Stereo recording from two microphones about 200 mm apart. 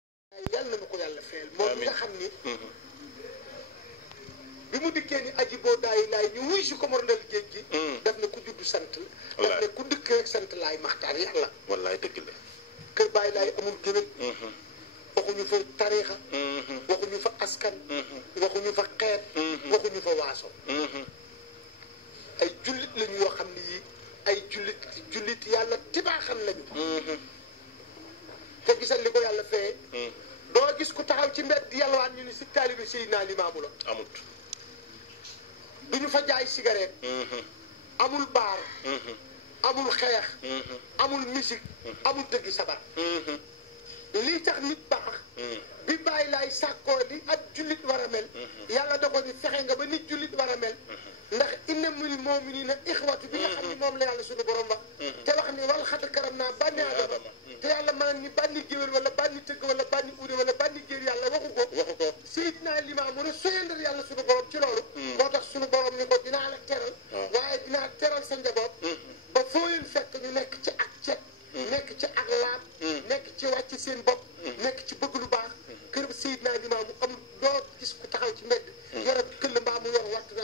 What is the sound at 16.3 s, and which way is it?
Speech, 40° left (ahead or behind).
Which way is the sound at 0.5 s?
35° left (ahead or behind).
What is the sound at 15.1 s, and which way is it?
Speech, 55° left (ahead or behind).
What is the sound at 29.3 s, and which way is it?
A man's voice, 40° left (ahead or behind).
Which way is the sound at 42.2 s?
40° left (ahead or behind).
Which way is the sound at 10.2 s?
55° left (ahead or behind).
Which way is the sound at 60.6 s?
45° left (ahead or behind).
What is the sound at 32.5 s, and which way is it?
Speech, 40° left (ahead or behind).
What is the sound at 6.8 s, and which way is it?
Speech, 35° left (ahead or behind).